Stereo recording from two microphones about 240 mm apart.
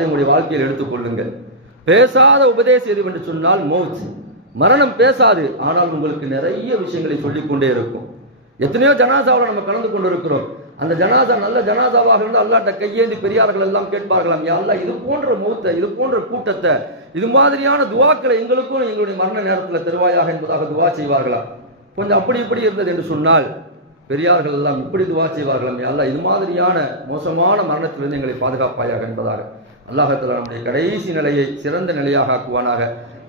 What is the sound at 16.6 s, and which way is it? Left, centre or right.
A man's voice, right.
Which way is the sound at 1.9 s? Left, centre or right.
Right.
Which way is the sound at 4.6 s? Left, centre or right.
Right.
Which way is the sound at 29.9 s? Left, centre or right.
Right.